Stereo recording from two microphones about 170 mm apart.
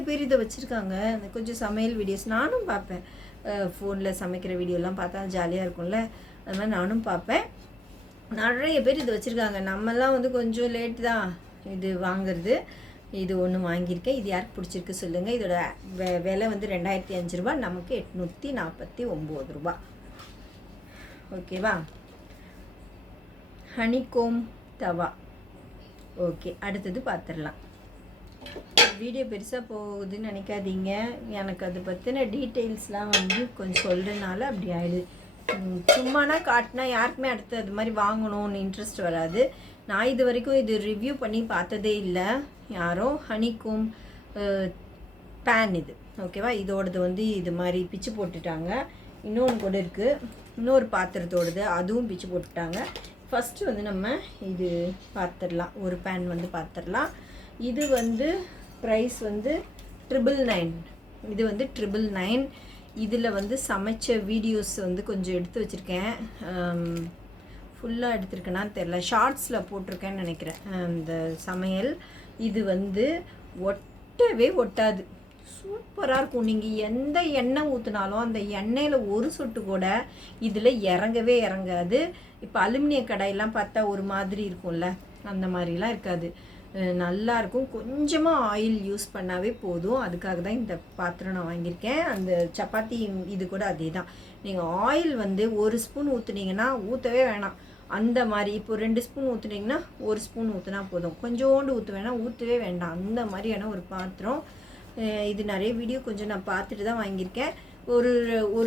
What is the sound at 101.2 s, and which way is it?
A woman's voice, 5° right (ahead or behind).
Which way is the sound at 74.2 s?
Centre (ahead or behind).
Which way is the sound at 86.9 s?
Centre (ahead or behind).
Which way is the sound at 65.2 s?
5° right (ahead or behind).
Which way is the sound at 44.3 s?
5° right (ahead or behind).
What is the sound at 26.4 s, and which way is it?
A woman's voice, 5° right (ahead or behind).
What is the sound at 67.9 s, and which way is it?
A woman's voice, centre (ahead or behind).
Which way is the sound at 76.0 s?
5° right (ahead or behind).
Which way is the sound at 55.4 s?
Centre (ahead or behind).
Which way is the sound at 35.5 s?
45° right (ahead or behind).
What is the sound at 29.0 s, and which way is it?
A woman's voice, 5° right (ahead or behind).